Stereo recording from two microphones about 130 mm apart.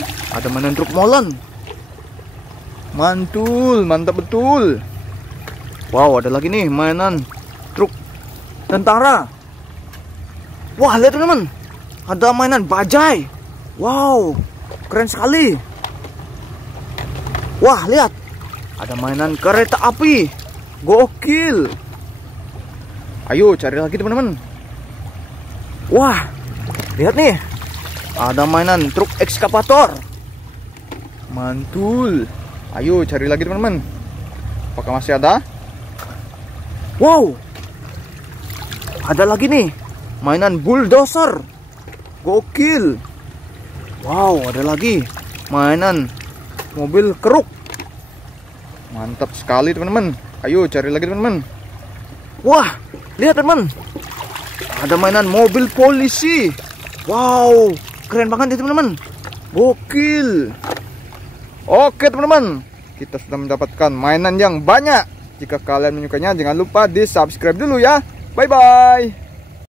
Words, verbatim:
Ada mainan truk molen. Mantul, mantap betul. Wow, ada lagi nih mainan truk tentara. Wah, lihat teman-teman, ada mainan bajai. Wow, keren sekali. Wah, lihat, ada mainan kereta api. Gokil. Ayo cari lagi teman-teman. Wah, lihat nih, ada mainan truk ekskavator. Mantul. Ayo cari lagi teman-teman. Apakah masih ada? Wow, ada lagi nih mainan bulldozer. Gokil. Wow, ada lagi mainan mobil keruk. Mantap sekali teman-teman. Ayo cari lagi teman-teman. Wah, lihat teman, ada mainan mobil polisi. Wow, keren banget ya teman-teman. Gokil. Oke teman-teman, kita sudah mendapatkan mainan yang banyak. Jika kalian menyukainya, jangan lupa di subscribe dulu ya. Bye bye.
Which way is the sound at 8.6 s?
15° left (ahead or behind).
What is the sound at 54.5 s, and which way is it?
Speech, 5° left (ahead or behind).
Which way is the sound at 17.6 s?
25° left (ahead or behind).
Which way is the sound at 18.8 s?
5° left (ahead or behind).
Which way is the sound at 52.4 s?
10° left (ahead or behind).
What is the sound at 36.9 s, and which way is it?
Speech, 15° left (ahead or behind).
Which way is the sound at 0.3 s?
10° left (ahead or behind).